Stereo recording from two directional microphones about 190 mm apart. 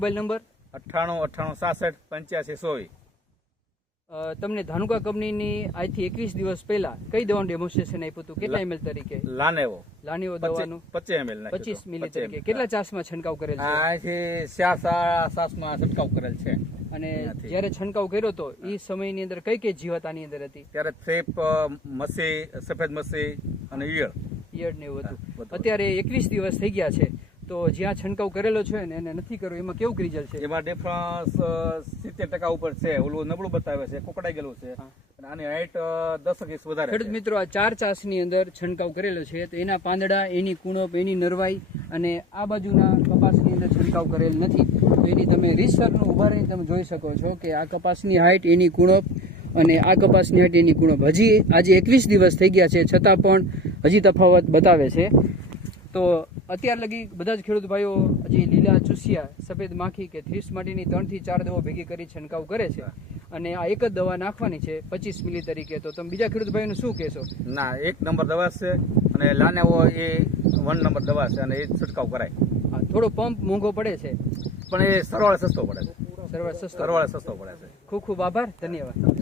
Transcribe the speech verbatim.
Mobile number અઠ્ઠાણું અઠ્ઠાણું સાસઠ પંચ્યાસી સોવી. તમને ધાનુકા કંપનીની આજથી એકવીસ દિવસ પહેલા કઈ દવાનું ડેમોન્સ્ટ્રેશન આપ્યું હતું? કેટલા એમએલ તરીકે? લાનેવો લાનેવો દવાનું પચીસ એમએલ પચીસ મિલી તરીકે. કેટલા ચાસમાં છંટકાવ કરેલ છે? અહીંથી ચાર ચાસમાં છંટકાવ કરેલ છે. અને જયારે છંટકાવ કર્યો હતો એ સમયની અંદર કઈ કઈ જીવાત આની અંદર હતી? ત્યારે થ્રેપ, મસી, સફેદ મસી અને ઈયળ ઈયળ ને એવું હતું. અત્યારે એકવીસ દિવસ થઈ ગયા છે તો જ્યાં છંટકાવ કરેલો છે ને એને નથી કર્યો એમાં કેવું રિઝલ્ટ છે? એમાં ડિફરન્સ સિત્તેર ટકા ઉપર છે. ઓલું નબળું બતાવે છે, કોકડાઈ ગયેલું છે. આની હાઈટ દસ ઇંચ વધારે. ખેડૂત મિત્રો, આ ચાર ચાસ ની અંદર છંટકાવ કરેલો છે તો એના પાંદડા, એની કુણપ, એની નરવાઈ અને આ બાજુના કપાસની અંદર છંટકાવ કરેલ નથી. તો એની તમે રીતસરનું ઉભા રહીને તમે જોઈ શકો છો કે આ કપાસની હાઈટ, એની કુણપ અને આ કપાસની હાઈટ, એની કુણપ હજી આજે એકવીસ દિવસ થઈ ગયા છે છતાં પણ હજી તફાવત બતાવે છે. તો અત્યાર લગી બધા જ ખેડૂત ભાઈઓ હજી લીલા ચૂસિયા, સફેદ માખી કે થ્રીસ માટેની ત્રણ થી ચાર દવા ભેગી કરી છંટકાવ કરે છે અને આ એક જ દવા નાખવાની છે પચીસ મિલી તરીકે. તો તમે બીજા ખેડૂત ભાઈઓને શું કહેશો? ના, એક નંબર દવા છે અને લાનેવો એ વન નંબર દવા છે અને એ છંટકાવ કરાય. હા, થોડો પંપ મોંઘો પડે છે પણ એ સરવાળે સસ્તો પડે છે. સરવાળે સસ્તો સરવાળે સસ્તો પડે છે. ખૂબ ખૂબ આભાર, ધન્યવાદ.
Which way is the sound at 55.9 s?
5° left (ahead or behind).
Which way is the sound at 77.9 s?
5° left (ahead or behind).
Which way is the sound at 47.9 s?
75° right (ahead or behind).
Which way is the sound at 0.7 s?
15° right (ahead or behind).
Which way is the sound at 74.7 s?
15° right (ahead or behind).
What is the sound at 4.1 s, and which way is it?
Speech, 5° left (ahead or behind).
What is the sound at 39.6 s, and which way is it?
Speech, 40° left (ahead or behind).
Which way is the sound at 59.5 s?
5° left (ahead or behind).